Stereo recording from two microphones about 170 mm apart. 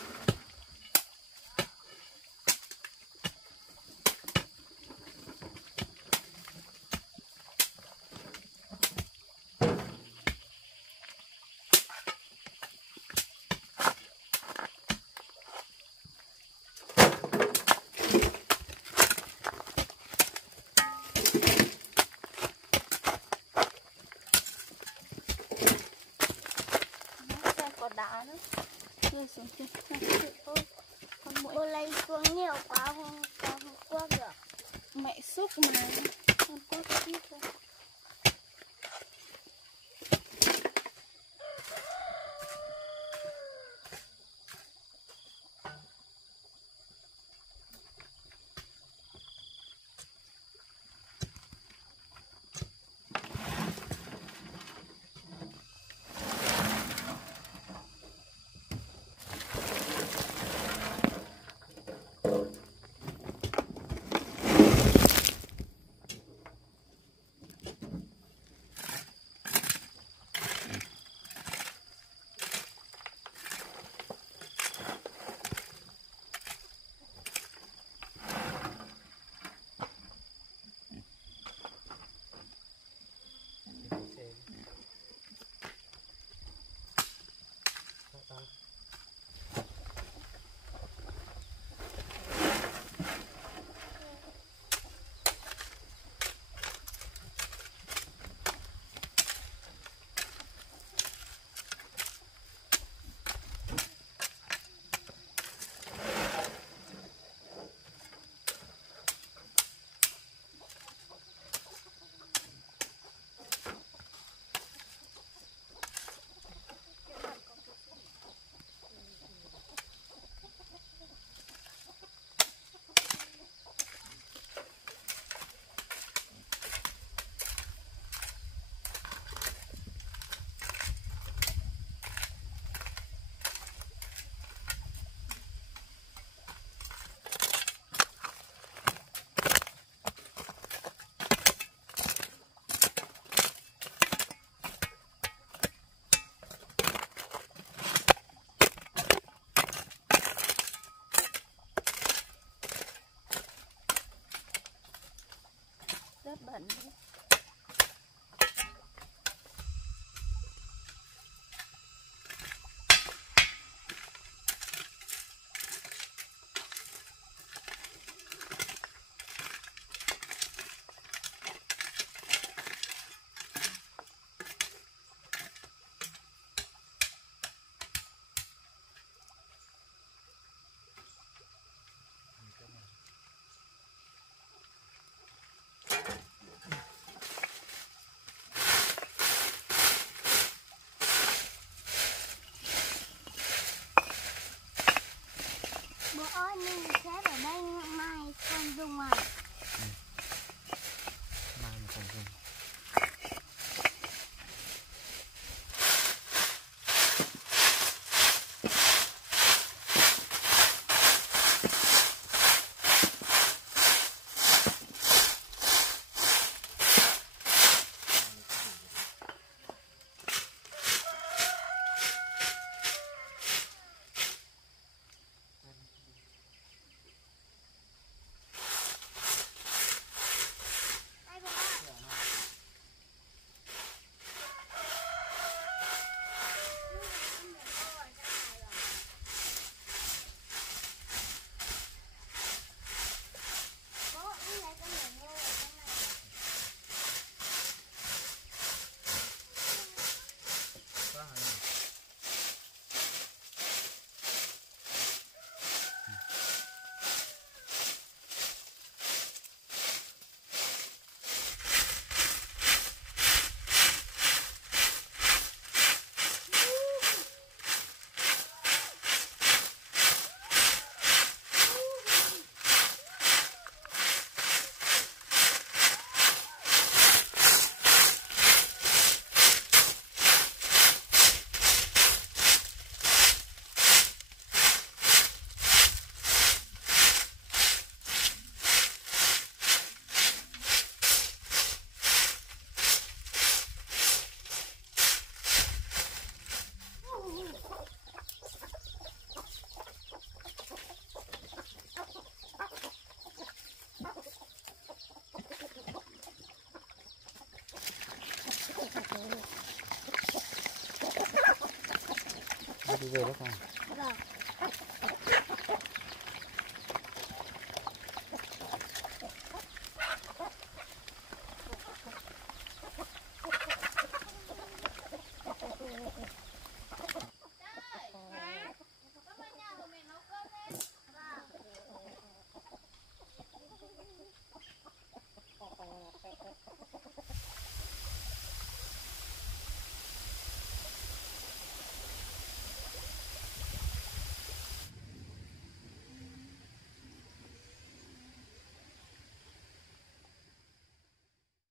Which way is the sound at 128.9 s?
20° right (ahead or behind).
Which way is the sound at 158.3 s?
10° right (ahead or behind).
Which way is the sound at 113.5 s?
Centre (ahead or behind).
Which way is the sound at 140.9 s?
25° left (ahead or behind).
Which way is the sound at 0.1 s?
5° left (ahead or behind).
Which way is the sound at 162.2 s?
Centre (ahead or behind).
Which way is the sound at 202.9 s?
Centre (ahead or behind).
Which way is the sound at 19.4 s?
Centre (ahead or behind).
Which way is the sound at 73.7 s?
15° right (ahead or behind).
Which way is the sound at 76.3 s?
Centre (ahead or behind).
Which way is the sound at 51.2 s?
20° right (ahead or behind).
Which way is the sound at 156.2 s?
10° right (ahead or behind).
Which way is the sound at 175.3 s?
Centre (ahead or behind).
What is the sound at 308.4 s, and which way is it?
Chicken, 70° right (ahead or behind).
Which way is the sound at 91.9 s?
10° right (ahead or behind).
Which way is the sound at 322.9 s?
5° right (ahead or behind).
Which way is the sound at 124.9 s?
20° right (ahead or behind).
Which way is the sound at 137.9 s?
5° right (ahead or behind).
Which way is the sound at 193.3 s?
65° right (ahead or behind).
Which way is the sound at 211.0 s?
10° right (ahead or behind).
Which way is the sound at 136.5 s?
15° right (ahead or behind).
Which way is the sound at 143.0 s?
5° right (ahead or behind).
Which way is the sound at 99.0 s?
25° right (ahead or behind).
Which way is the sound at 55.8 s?
15° right (ahead or behind).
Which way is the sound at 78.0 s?
10° right (ahead or behind).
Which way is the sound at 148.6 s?
Centre (ahead or behind).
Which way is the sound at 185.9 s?
20° right (ahead or behind).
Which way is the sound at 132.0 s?
10° right (ahead or behind).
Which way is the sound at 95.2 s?
5° right (ahead or behind).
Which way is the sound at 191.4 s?
65° right (ahead or behind).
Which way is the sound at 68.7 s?
10° right (ahead or behind).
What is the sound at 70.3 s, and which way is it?
Wild animals, 5° right (ahead or behind).